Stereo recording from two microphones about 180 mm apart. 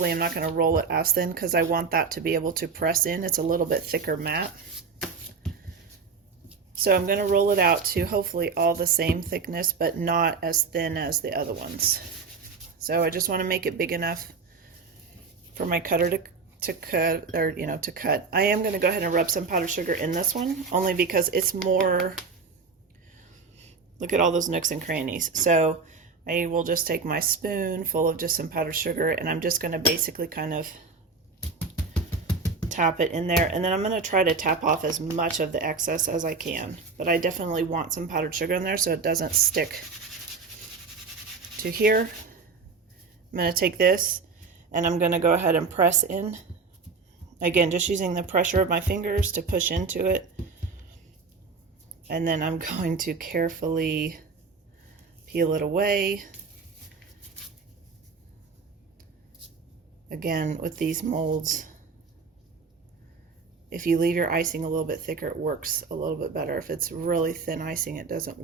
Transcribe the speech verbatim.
I'm not going to roll it as thin because I want that to be able to press in. It's a little bit thicker mat. So I'm going to roll it out to hopefully all the same thickness, but not as thin as the other ones. So I just want to make it big enough for my cutter to, to cut, or you know, to cut. I am going to go ahead and rub some powdered sugar in this one, only because it's more, look at all those nooks and crannies. So I will just take my spoon full of just some powdered sugar, and I'm just going to basically kind of tap it in there, and then I'm going to try to tap off as much of the excess as I can. But I definitely want some powdered sugar in there so it doesn't stick to here. I'm going to take this and I'm going to go ahead and press in. Again, just using the pressure of my fingers to push into it. And then I'm going to carefully peel it away. Again, with these molds, if you leave your icing a little bit thicker, it works a little bit better. If it's really thin icing, it doesn't work.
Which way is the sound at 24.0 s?
45° right (ahead or behind).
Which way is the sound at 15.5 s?
50° right (ahead or behind).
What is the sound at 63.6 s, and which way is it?
Speech, 50° right (ahead or behind).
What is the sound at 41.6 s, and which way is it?
Speech, 55° right (ahead or behind).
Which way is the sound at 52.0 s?
50° right (ahead or behind).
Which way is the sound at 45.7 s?
40° right (ahead or behind).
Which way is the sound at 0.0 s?
60° right (ahead or behind).